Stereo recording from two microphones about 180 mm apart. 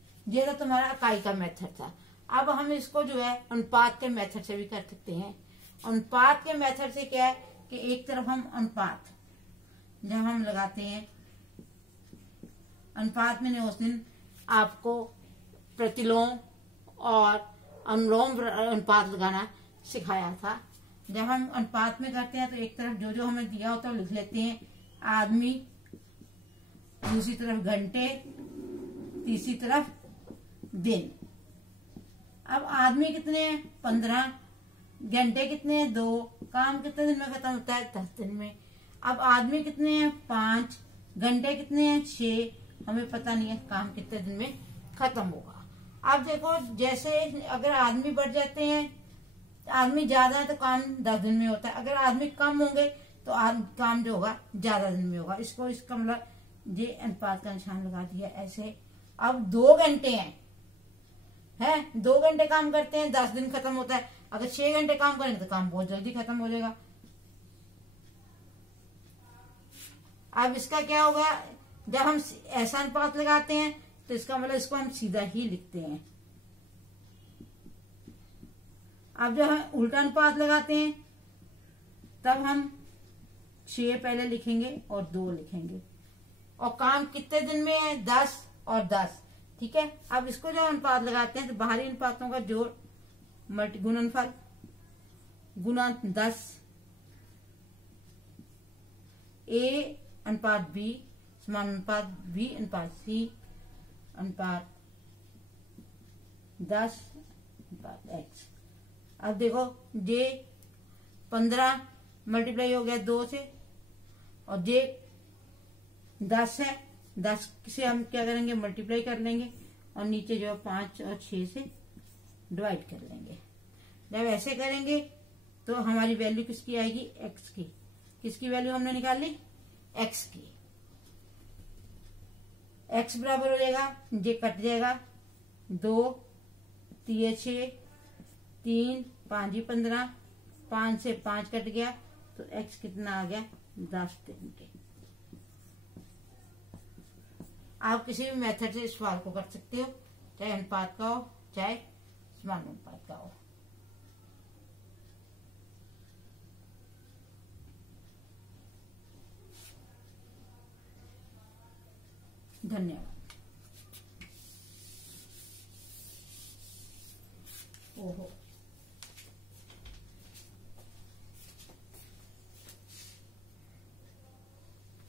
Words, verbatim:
ये तो तुम्हारा इकाई का मेथड था। अब हम इसको जो है अनुपात के मेथड से भी कर सकते हैं। अनुपात के मेथड से क्या है कि एक तरफ हम अनुपात जब हम लगाते हैं, अनुपात में उस दिन आपको प्रतिलोम और अनुलोम अनुपात लगाना सिखाया था। जब हम अनुपात में करते हैं तो एक तरफ जो जो हमें दिया होता है लिख लेते हैं, आदमी, दूसरी तरफ घंटे, तीसरी तरफ दिन। अब आदमी कितने हैं? पंद्रह। घंटे कितने हैं? दो। काम कितने दिन में खत्म होता है? दस दिन में। अब आदमी कितने हैं? पांच। घंटे कितने हैं? छह। हमें पता नहीं है काम कितने दिन में खत्म होगा। अब देखो, जैसे अगर आदमी बढ़ जाते हैं, आदमी ज्यादा है तो काम दस दिन में होता है, अगर आदमी कम होंगे तो काम जो होगा ज्यादा दिन में होगा। इसको इसका मतलब ये अनुपात का निशान लगा दिया ऐसे। अब दो घंटे हैं है दो घंटे काम करते हैं, दस दिन खत्म होता है। अगर छह घंटे काम करेंगे तो काम बहुत जल्दी खत्म हो जाएगा। अब इसका क्या होगा, जब हम ऐसा अनुपात लगाते हैं तो इसका मतलब इसको हम सीधा ही लिखते हैं। अब जब हम उल्टा अनुपात लगाते हैं तब हम छह पहले लिखेंगे और दो लिखेंगे, और काम कितने दिन में है? दस और दस। ठीक है। अब इसको जब अनुपात लगाते हैं तो बाहरी अनुपातों का जोड़ मल्टी गुणनफल गुना दस, ए अनुपात बी समान अनुपात बी अनुपात सी अनुपात दस अनुपात एक्स। अब देखो, जे पंद्रह मल्टीप्लाई हो गया दो से, और जे दस है, दस से हम क्या करेंगे? मल्टीप्लाई कर लेंगे, और नीचे जो है पांच और छह से डिवाइड कर लेंगे। जब ऐसे करेंगे तो हमारी वैल्यू किसकी आएगी? एक्स की। किसकी वैल्यू हमने निकाल ली? एक्स की। एक्स बराबर हो जाएगा, ये कट जाएगा, दो तीन छह, तीन पांच ही पंद्रह, पांच से पांच कट गया तो एक्स कितना आ गया? दस दिन के। आप किसी भी मेथड से इस सवाल को कर सकते हो, चाहे अनुपात का हो चाहे समानुपात का हो। धन्यवाद। ओहो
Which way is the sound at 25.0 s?
15° right (ahead or behind).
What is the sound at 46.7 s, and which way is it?
A woman's voice, 20° right (ahead or behind).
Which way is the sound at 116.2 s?
15° right (ahead or behind).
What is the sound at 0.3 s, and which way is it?
A woman's voice, 20° right (ahead or behind).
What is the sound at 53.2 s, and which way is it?
Speech, 20° right (ahead or behind).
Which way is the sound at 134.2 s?
15° right (ahead or behind).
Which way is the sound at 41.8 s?
15° right (ahead or behind).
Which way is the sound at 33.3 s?
15° right (ahead or behind).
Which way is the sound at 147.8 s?
15° right (ahead or behind).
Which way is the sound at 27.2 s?
15° right (ahead or behind).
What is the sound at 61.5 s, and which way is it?
Speech, 15° right (ahead or behind).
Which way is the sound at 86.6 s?
20° right (ahead or behind).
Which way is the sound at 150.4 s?
20° right (ahead or behind).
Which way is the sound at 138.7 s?
10° right (ahead or behind).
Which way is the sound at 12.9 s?
15° right (ahead or behind).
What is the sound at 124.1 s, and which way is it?
A woman's voice, 10° right (ahead or behind).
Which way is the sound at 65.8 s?
15° right (ahead or behind).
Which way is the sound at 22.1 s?
15° right (ahead or behind).